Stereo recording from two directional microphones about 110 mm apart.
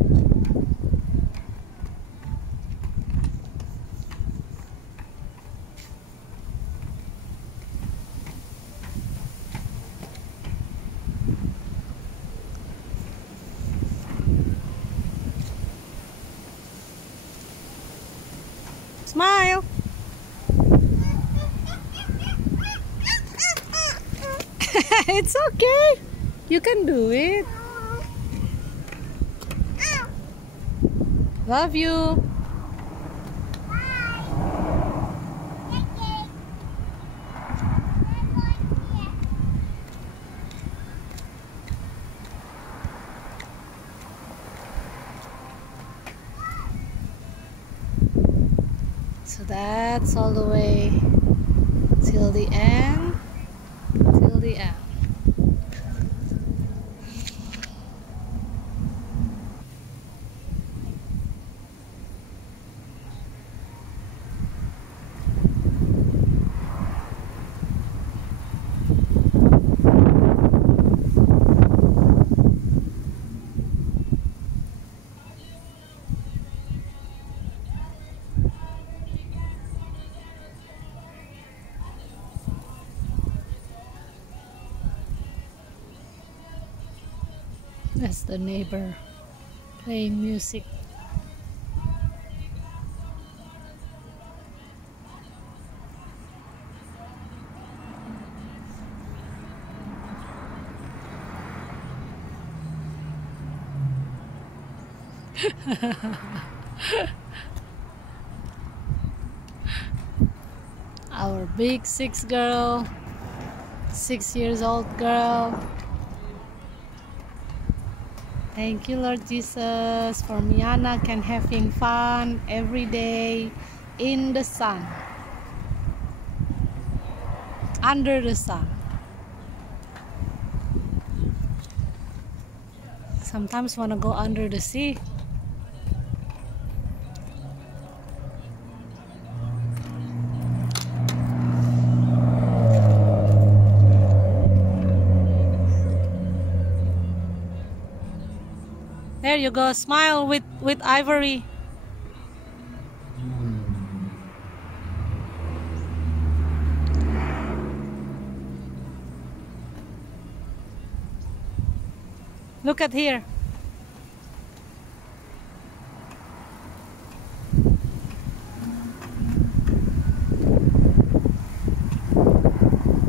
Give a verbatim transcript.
Smile. It's okay. You can do it. Love you. So that's all the way till the end, till the end. That's the neighbor playing music. Our big six girl, six years old girl. Thank you, Lord Jesus, for Miana can having fun every day in the sun, under the sun. Sometimes want to go under the sea. There you go, smile with, with Ivory. Look at here.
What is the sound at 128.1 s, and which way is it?
Speech, 10° right (ahead or behind).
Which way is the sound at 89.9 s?
10° right (ahead or behind).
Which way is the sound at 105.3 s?
10° right (ahead or behind).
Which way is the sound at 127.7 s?
10° right (ahead or behind).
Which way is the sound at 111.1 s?
5° right (ahead or behind).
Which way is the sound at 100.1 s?
5° left (ahead or behind).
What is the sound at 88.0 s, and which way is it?
Speech, 10° right (ahead or behind).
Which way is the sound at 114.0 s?
Centre (ahead or behind).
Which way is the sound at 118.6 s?
10° right (ahead or behind).